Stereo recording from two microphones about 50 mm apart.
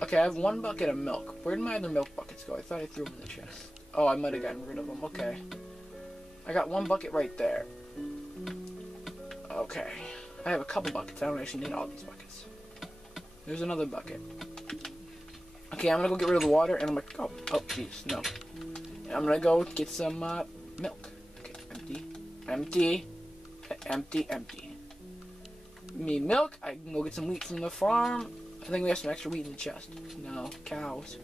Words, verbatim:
Okay, I have one bucket of milk. Where did my other milk buckets go? I thought I threw them in the chest. Oh, I might have gotten rid of them. Okay. I got one bucket right there. Okay. I have a couple buckets. I don't actually need all these buckets. There's another bucket. Okay, I'm gonna go get rid of the water, and I'm like, oh, oh, jeez, no. I'm gonna go get some uh, milk. Okay, empty, empty, empty, empty. Need milk. I can go get some wheat from the farm. I think we have some extra wheat in the chest. No, cows.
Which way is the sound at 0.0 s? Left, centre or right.
Centre.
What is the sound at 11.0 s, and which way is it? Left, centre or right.
Speech, centre.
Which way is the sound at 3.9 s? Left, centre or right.
Left.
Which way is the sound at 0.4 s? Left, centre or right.
Centre.